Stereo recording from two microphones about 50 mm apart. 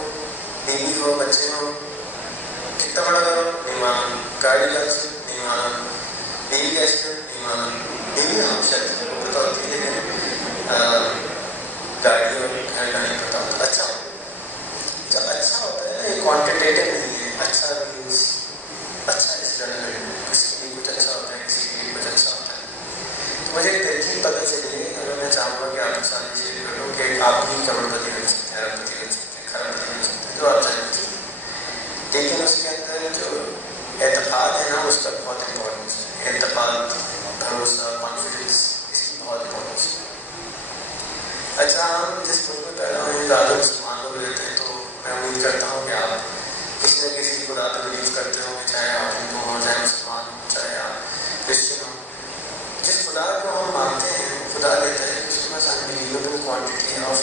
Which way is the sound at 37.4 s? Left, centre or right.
Left.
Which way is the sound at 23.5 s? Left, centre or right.
Left.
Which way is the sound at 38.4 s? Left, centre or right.
Left.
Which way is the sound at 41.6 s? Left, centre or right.
Left.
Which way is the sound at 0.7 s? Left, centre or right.
Left.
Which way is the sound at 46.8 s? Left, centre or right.
Left.